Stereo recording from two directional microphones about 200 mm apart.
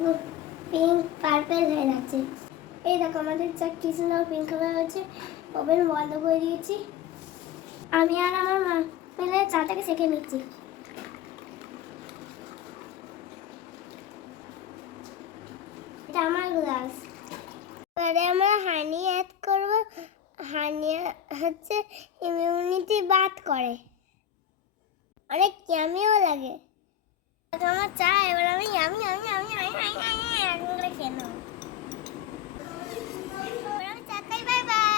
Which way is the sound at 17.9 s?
35° right (ahead or behind).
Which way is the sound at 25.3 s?
35° right (ahead or behind).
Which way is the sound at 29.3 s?
25° left (ahead or behind).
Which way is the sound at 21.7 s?
35° right (ahead or behind).